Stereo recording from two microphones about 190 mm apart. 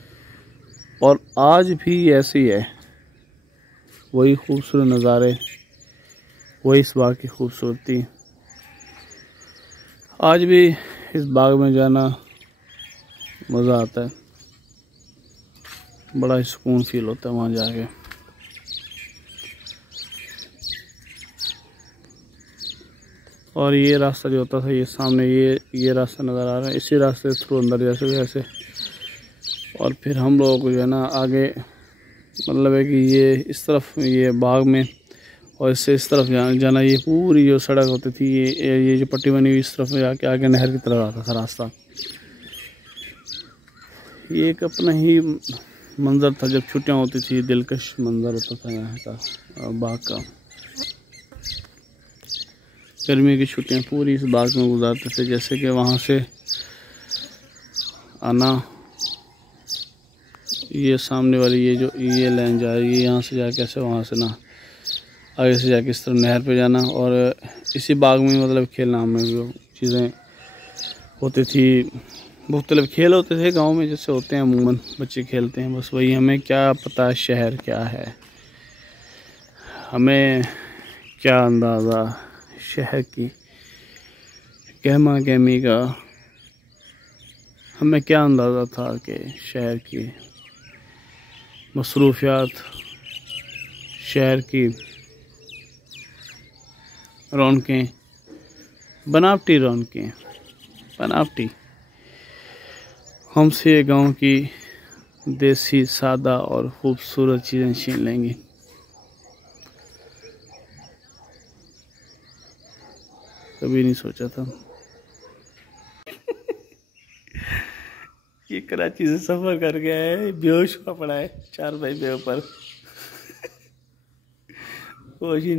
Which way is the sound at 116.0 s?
5° left (ahead or behind).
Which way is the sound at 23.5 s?
10° right (ahead or behind).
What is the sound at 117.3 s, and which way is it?
Wheeze, 10° left (ahead or behind).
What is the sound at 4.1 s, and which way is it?
Speech, 30° right (ahead or behind).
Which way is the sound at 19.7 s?
15° right (ahead or behind).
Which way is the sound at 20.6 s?
50° left (ahead or behind).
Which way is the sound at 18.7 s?
50° left (ahead or behind).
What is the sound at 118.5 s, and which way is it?
Speech, 10° left (ahead or behind).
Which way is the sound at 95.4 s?
35° left (ahead or behind).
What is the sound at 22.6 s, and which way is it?
Bird, 55° left (ahead or behind).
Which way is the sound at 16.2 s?
10° right (ahead or behind).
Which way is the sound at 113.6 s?
15° left (ahead or behind).